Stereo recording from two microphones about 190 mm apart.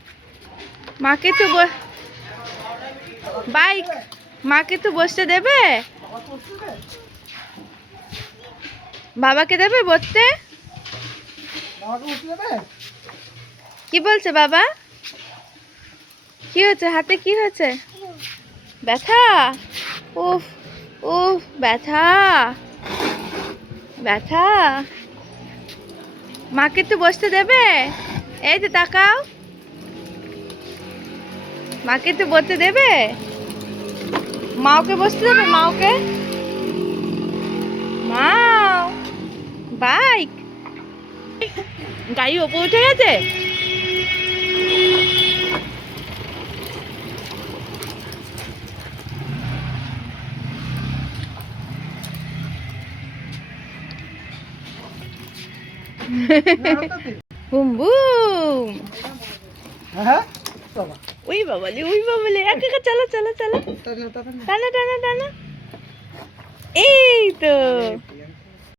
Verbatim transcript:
মাকে তো বাইক মাকে তো বসতে দেবে, বাবাকে দেবে বসতে? কি বলছে বাবা? কি হয়েছে হাতে? কি হয়েছে? ব্যথা? উফ উফ ব্যথা ব্যথা। মাকে তো বসতে দেবে? এই তো তাকাও, মাকে তো বসতে দেবে? মাওকে বসতে দেবে? মাওকে মাও বাইক গাড়ি ওপর উঠে গেছে। Boom boom. ওই বাবালে ওই বাবালে একা একা চলো চলো চলো টানা টানা টানা। এই তো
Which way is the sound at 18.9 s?
5° left (ahead or behind).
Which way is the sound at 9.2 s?
5° left (ahead or behind).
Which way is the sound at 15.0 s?
5° left (ahead or behind).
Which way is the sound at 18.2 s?
5° right (ahead or behind).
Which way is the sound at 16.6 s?
5° left (ahead or behind).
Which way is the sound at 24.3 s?
10° right (ahead or behind).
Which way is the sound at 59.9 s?
20° right (ahead or behind).